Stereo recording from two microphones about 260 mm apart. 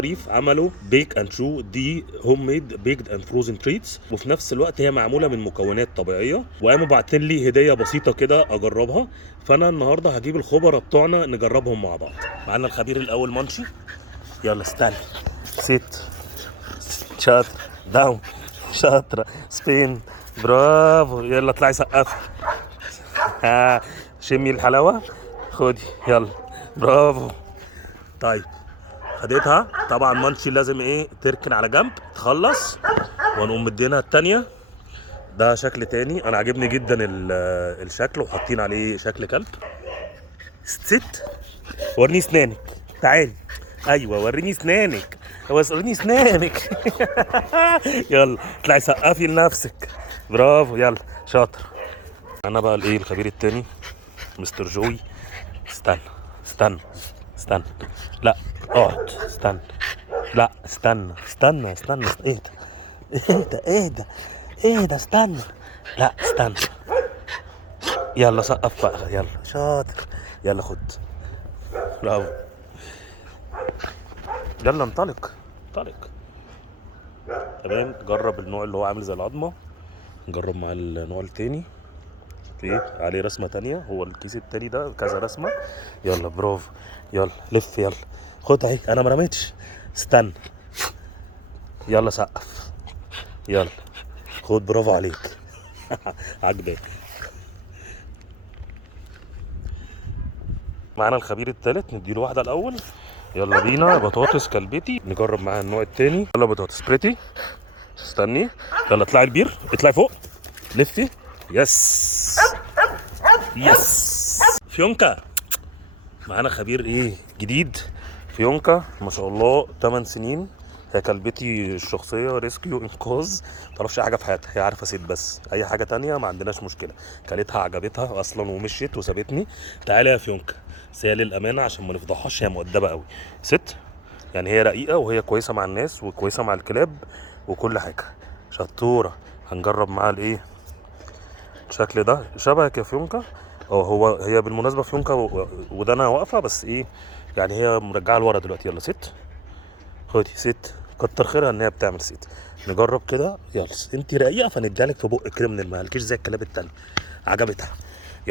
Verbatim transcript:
ريف عملوا بيك اند شو، دي هوم ميد بيكد اند فروزن تريتس، وفي نفس الوقت هي معموله من مكونات طبيعيه، وقاموا باعتين لي هديه بسيطه كده اجربها. فانا النهارده هجيب الخبراء بتوعنا نجربهم مع بعض. معانا الخبير الاول منشي. يلا ستانلي، سيت، شاطر، داون، شاطره، سبين، برافو، يلا اطلعي سقفي. ها شمي الحلاوه، خدي يلا، برافو. طيب خدتها طبعا. منشي لازم ايه تركن على جنب تخلص، ونقوم مدينها التانية. ده شكل تاني انا عاجبني جدا الشكل، وحاطين عليه شكل كلب. ست، وريني سنانك، تعالي. ايوه وريني سنانك، وريني سنانك. يلا اطلعي سقفي لنفسك، برافو، يلا شاطر. انا بقى الايه الخبير التاني مستر جوي. استنى استنى استنى، لا اقعد، استنى، لا استنى استنى استنى، اهدى اهدى اهدى اهدى، استنى، لا استنى، يلا سقف بقى، يلا شاطر، يلا خد، برافو، يلا انطلق انطلق. تمام. جرب النوع اللي هو عامل زي العظمه، نجرب مع النوع التاني. اوكي عليه رسمه تانية، هو الكيس التاني ده كذا رسمه. يلا برافو، يلا لف، يلا خد اهي، انا ما رميتش، استنى، يلا سقف، يلا خد، برافو عليك. عجبك. معانا الخبير التالت، نديله واحده الاول. يلا بينا. بطاطس كلبتي، نجرب معاها النوع التاني. يلا بطاطس بريتي، استني، يلا اطلعي البير، اطلعي فوق، لفي، يس يس. فيونكا. معانا خبير ايه جديد، فيونكا ما شاء الله، تمن سنين. هي كلبتي الشخصيه، ريسكيو انقاذ، ما تعرفش حاجه في حياتها، هي عارفه ست بس، اي حاجه تانية ما عندناش مشكله. كلتها عجبتها اصلا ومشيت وسابتني. تعالي يا فيونكا، بس هي للامانه عشان ما نفضحهاش هي مؤدبه قوي ست، يعني هي رقيقه وهي كويسه مع الناس وكويسه مع الكلاب وكل حاجه، شطوره. هنجرب معاها الايه الشكل ده، شبهك يا فيونكا. اه هو هي بالمناسبه فيونكا ودانا واقفه، بس ايه يعني هي مرجعه لورا دلوقتي. يلا ست، خدي ست، كتر خيرها ان هي بتعمل ست. نجرب كده، يلا انت رقيقه فنديها لك في بقك كده من الماء، مالكيش زي الكلاب التانيه. عجبتها.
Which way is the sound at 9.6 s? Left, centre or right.
Left.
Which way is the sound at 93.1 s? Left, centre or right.
Centre.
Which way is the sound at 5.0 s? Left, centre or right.
Left.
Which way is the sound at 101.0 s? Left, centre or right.
Centre.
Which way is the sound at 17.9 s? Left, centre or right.
Centre.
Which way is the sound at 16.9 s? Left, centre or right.
Centre.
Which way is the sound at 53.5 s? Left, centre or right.
Centre.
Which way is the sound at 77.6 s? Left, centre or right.
Left.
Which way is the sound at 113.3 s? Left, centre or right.
Left.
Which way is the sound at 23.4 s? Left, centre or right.
Right.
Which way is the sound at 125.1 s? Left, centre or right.
Left.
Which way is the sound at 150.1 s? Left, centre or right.
Centre.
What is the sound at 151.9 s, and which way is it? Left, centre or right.
Speech, left.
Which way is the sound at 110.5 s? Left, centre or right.
Centre.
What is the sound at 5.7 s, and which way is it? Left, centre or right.
Speech, left.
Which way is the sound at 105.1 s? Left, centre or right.
Centre.